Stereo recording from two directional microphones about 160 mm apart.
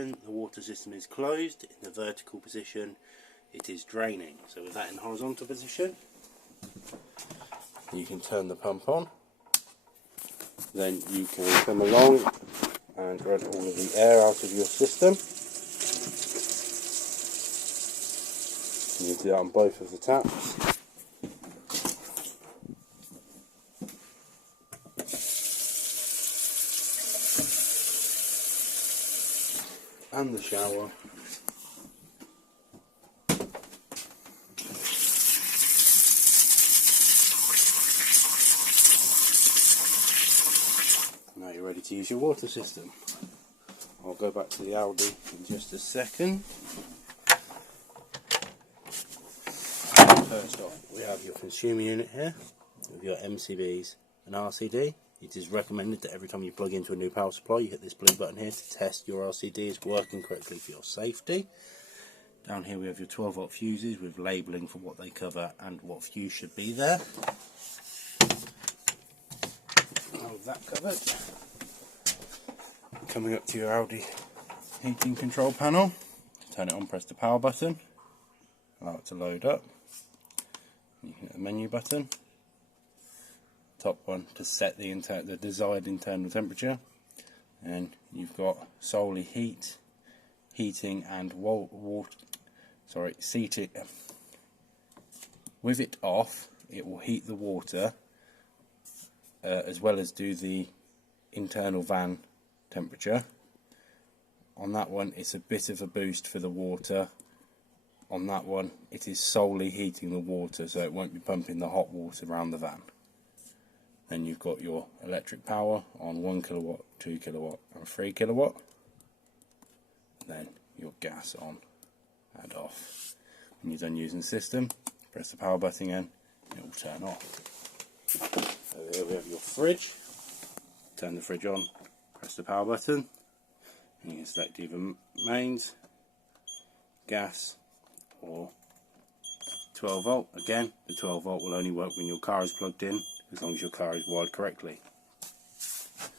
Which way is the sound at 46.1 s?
5° left (ahead or behind).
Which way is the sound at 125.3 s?
20° left (ahead or behind).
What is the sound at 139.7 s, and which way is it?
Smoke detector, 15° left (ahead or behind).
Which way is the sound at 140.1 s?
20° left (ahead or behind).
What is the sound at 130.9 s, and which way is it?
Speech, 15° left (ahead or behind).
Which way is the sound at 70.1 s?
30° left (ahead or behind).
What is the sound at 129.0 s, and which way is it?
Speech, 30° left (ahead or behind).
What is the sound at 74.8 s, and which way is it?
Speech, 15° left (ahead or behind).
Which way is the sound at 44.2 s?
25° left (ahead or behind).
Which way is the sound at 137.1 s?
15° left (ahead or behind).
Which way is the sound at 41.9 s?
25° left (ahead or behind).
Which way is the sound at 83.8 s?
20° left (ahead or behind).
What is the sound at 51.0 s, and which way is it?
Speech, 25° left (ahead or behind).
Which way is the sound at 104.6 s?
20° left (ahead or behind).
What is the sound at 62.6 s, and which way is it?
Speech, 15° left (ahead or behind).